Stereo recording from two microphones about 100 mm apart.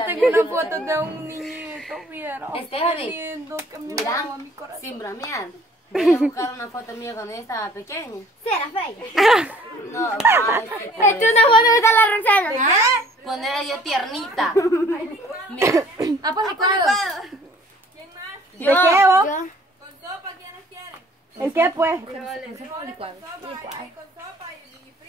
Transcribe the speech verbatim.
Tengo una foto de un niñito, vieron. Qué lindo, que me mira, mi corazón. Sin bromear. Voy a buscar una foto mía cuando yo estaba pequeña. ¿Sí era fea? No, ay, es una foto que está la Rosana. ¿Ah? Cuando era yo tiernita. Mira. Ah, pues licuado. ¿Quién más? ¿De qué vos? Yo. Con sopa, ¿quiénes quieren? ¿El qué pues? Con sopa, con sopa y frito.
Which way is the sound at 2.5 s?
70° left (ahead or behind).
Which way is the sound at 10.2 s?
25° right (ahead or behind).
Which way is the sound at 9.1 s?
5° right (ahead or behind).